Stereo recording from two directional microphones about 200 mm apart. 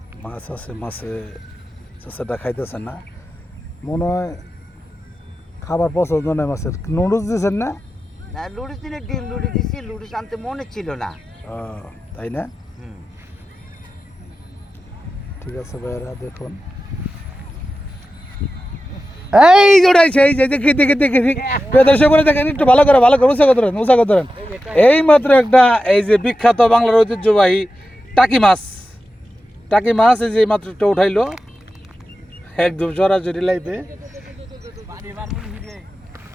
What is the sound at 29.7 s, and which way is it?
Speech, 5° left (ahead or behind).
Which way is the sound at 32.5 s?
5° left (ahead or behind).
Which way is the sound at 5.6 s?
15° left (ahead or behind).